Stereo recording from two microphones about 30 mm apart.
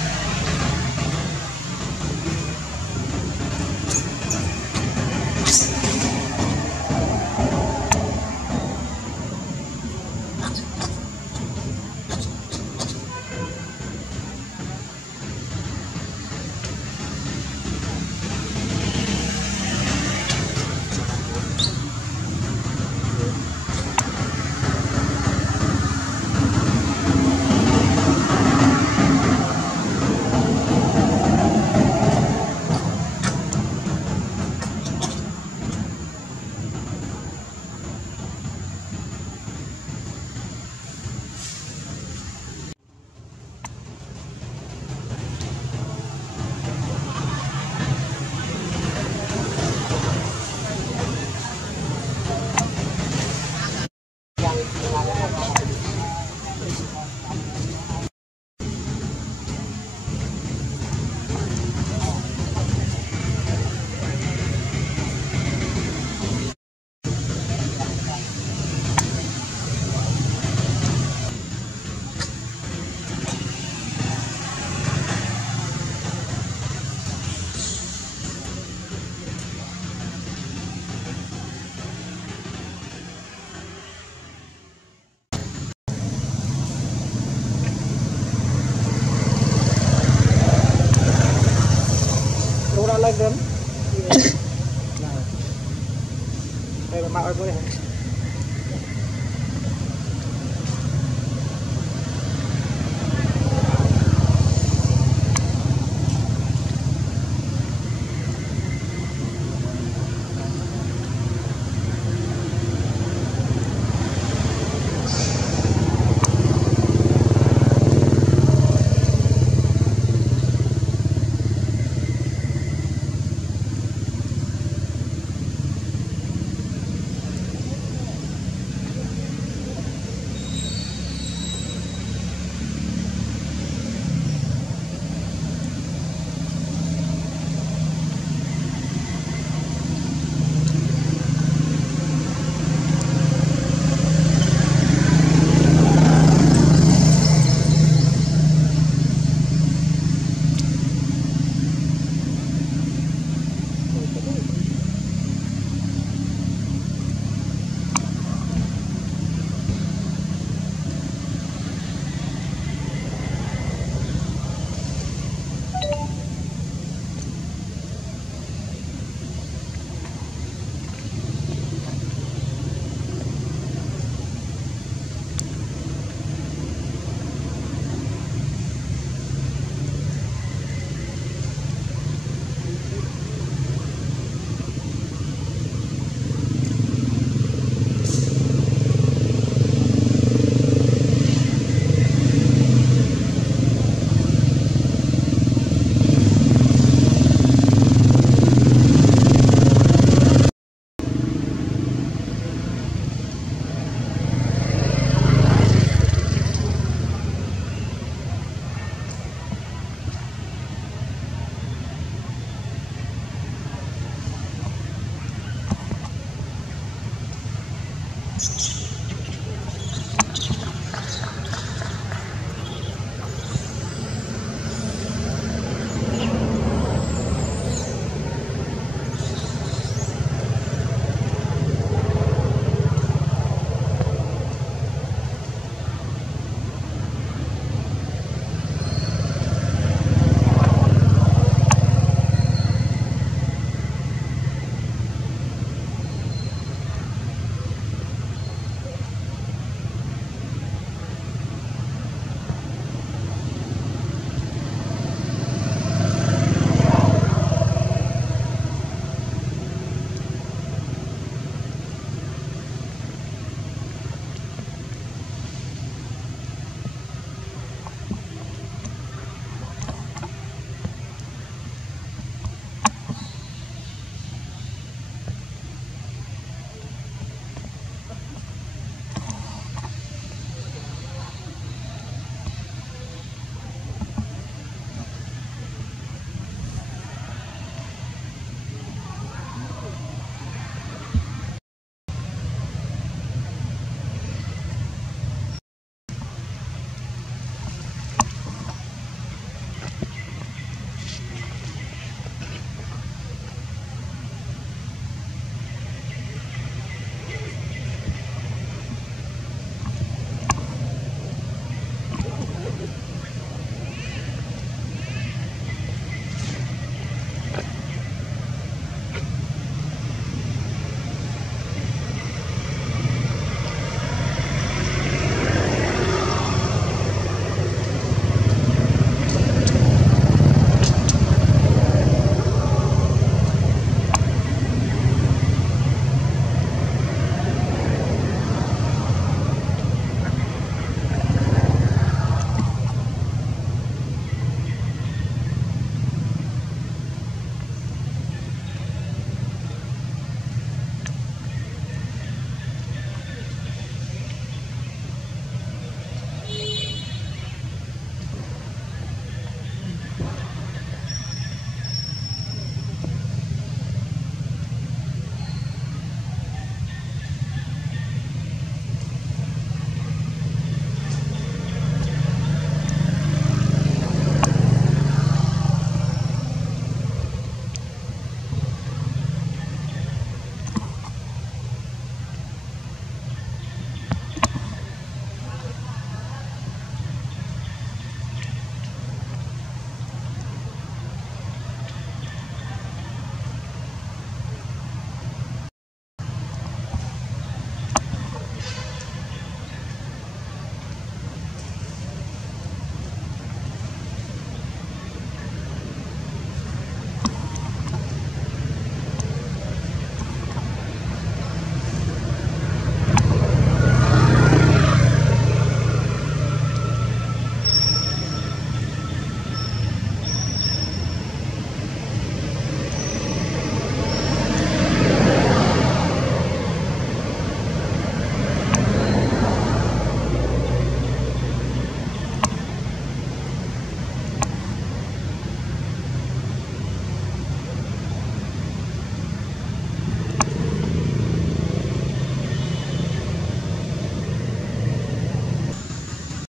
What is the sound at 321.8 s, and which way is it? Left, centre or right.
Vehicle, centre.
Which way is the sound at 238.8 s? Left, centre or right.
Right.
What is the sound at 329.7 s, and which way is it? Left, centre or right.
Vehicle, centre.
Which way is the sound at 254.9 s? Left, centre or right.
Right.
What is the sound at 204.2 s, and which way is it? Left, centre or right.
Vehicle, left.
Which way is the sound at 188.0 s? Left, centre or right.
Centre.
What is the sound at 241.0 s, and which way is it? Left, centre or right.
Vehicle, left.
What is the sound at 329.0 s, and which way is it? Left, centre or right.
Vehicle, centre.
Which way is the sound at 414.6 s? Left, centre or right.
Right.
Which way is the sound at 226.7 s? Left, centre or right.
Centre.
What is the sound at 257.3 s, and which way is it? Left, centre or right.
Vehicle, left.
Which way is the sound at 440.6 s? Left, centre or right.
Centre.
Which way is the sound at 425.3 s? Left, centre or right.
Centre.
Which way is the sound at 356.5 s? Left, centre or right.
Centre.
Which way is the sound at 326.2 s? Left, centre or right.
Left.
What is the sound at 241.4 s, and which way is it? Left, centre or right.
Vehicle, left.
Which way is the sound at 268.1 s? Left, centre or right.
Left.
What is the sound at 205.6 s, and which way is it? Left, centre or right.
Vehicle, right.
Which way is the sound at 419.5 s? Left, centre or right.
Centre.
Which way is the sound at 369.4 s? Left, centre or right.
Centre.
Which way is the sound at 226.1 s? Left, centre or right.
Centre.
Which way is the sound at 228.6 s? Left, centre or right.
Centre.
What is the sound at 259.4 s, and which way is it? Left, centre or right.
Vehicle, centre.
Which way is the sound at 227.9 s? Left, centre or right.
Left.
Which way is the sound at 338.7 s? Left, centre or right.
Centre.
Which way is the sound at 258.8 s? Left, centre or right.
Centre.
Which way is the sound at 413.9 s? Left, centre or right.
Left.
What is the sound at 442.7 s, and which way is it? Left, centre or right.
Vehicle, centre.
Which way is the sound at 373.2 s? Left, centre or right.
Right.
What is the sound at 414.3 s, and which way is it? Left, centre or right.
Vehicle, centre.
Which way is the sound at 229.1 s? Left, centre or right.
Centre.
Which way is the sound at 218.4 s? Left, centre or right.
Centre.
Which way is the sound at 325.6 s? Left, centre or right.
Centre.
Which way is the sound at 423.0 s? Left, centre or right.
Centre.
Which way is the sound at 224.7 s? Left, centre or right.
Right.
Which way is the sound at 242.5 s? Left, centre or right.
Left.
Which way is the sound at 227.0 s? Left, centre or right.
Left.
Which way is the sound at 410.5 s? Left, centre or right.
Centre.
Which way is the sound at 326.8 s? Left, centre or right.
Left.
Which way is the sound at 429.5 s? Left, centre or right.
Left.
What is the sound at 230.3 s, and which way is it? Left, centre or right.
Vehicle, right.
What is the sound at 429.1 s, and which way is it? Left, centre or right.
Vehicle, centre.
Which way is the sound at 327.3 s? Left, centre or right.
Centre.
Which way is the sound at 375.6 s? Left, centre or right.
Left.